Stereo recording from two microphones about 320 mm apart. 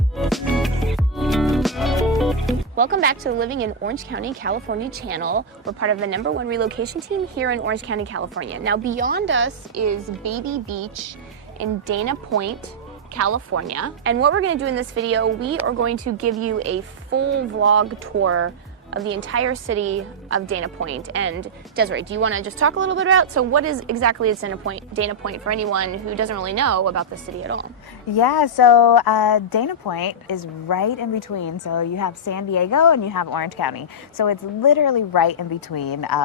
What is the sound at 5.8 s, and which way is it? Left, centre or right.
A woman's voice, right.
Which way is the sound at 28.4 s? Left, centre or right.
Left.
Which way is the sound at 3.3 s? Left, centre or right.
Right.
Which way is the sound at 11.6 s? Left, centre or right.
Right.